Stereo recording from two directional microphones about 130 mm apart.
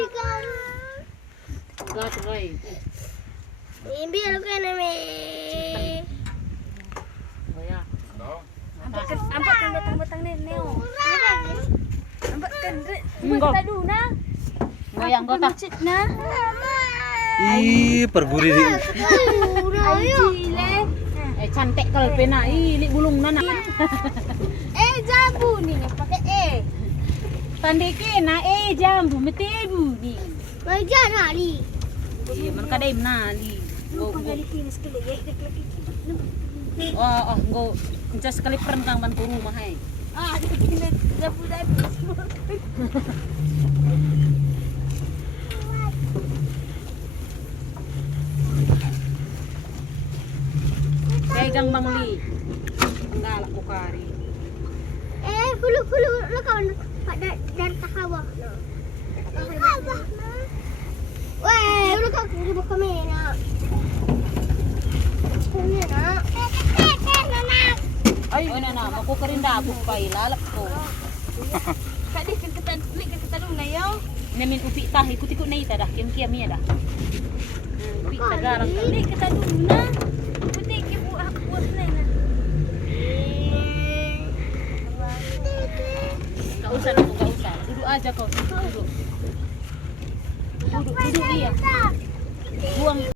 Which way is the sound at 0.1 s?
Centre (ahead or behind).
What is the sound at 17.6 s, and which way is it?
Speech, 65° right (ahead or behind).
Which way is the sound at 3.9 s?
40° right (ahead or behind).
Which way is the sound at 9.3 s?
60° right (ahead or behind).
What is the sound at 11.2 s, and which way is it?
Cat, 25° right (ahead or behind).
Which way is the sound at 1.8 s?
10° right (ahead or behind).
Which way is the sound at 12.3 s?
20° right (ahead or behind).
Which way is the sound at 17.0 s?
Centre (ahead or behind).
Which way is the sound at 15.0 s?
25° left (ahead or behind).